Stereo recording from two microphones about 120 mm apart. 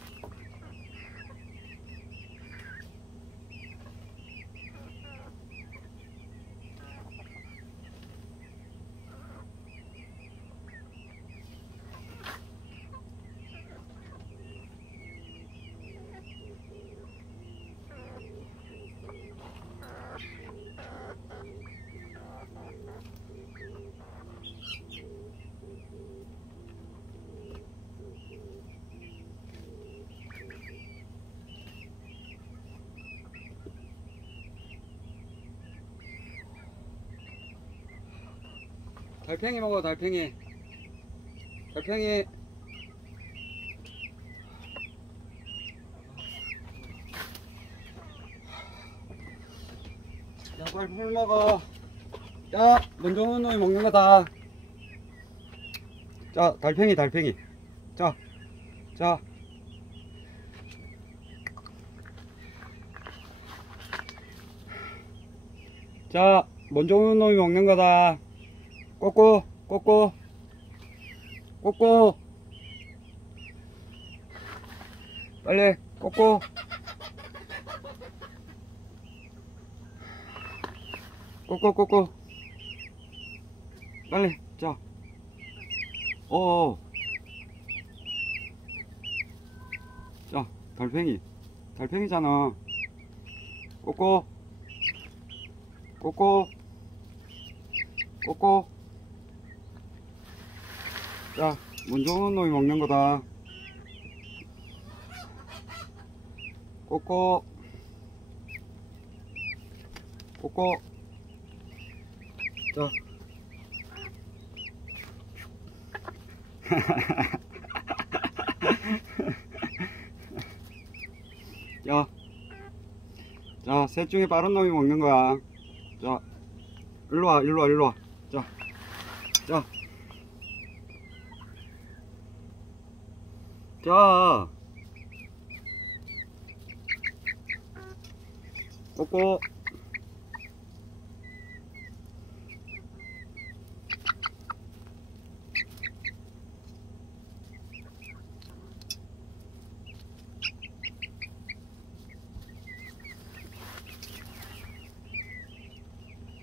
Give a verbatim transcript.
달팽이 먹어, 달팽이. 달팽이. 야, 빨리 물 먹어. 야, 먼저 오는 놈이 먹는 거다. 자, 달팽이, 달팽이. 자, 자. 자, 먼저 오는 놈이 먹는 거다. 꼬꼬, 꼬꼬, 꼬꼬. 빨리, 꼬꼬. 꼬꼬, 꼬꼬. 빨리, 자. 어어. 자, 달팽이. 달팽이잖아. 꼬꼬. 꼬꼬. 꼬꼬. 자, 먼저 오는 놈이 먹는 거다. 꼬꼬. 꼬꼬. 자. 야. 자, 셋 중에 빠른 놈이 먹는 거야. 자, 일로 와, 일로 와, 일로 와. 자, 자. 자, 꼬꼬.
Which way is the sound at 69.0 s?
30° left (ahead or behind).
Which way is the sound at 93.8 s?
25° left (ahead or behind).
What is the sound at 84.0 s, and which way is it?
Speech, 25° left (ahead or behind).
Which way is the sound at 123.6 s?
30° left (ahead or behind).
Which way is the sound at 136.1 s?
35° left (ahead or behind).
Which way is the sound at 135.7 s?
45° left (ahead or behind).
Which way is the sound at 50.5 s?
35° left (ahead or behind).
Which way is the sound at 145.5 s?
55° left (ahead or behind).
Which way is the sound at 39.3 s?
30° left (ahead or behind).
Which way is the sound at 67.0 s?
25° left (ahead or behind).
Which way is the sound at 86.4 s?
25° left (ahead or behind).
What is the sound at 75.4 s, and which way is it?
Fowl, 25° left (ahead or behind).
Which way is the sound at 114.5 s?
45° left (ahead or behind).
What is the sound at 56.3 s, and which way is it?
A man's voice, 30° left (ahead or behind).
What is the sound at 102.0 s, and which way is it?
Speech, 25° left (ahead or behind).